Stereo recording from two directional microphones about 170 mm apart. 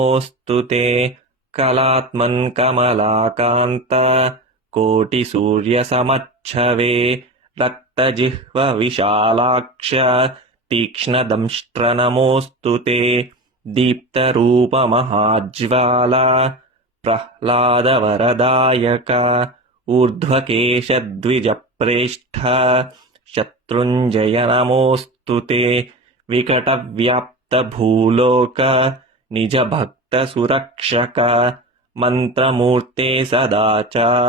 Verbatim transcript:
नमोऽस्तुते कलात्मन् कमलाकान्त कोटिसूर्यसमच्छवे रक्तजिह्व विशालाक्ष तीक्ष्णदंष्ट्र नमोऽस्तुते दीप्तरूपमहाज्वाला प्रह्लादवरदायक ऊर्ध्वकेशद्विजप्रेष्ठ शत्रुञ्जय नमोऽस्तुते विकटव्याप्तभूलोक निजभक्तसुरक्षक मन्त्रमूर्ते सदाचार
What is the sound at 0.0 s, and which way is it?
Speech, 35° right (ahead or behind).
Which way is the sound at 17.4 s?
35° right (ahead or behind).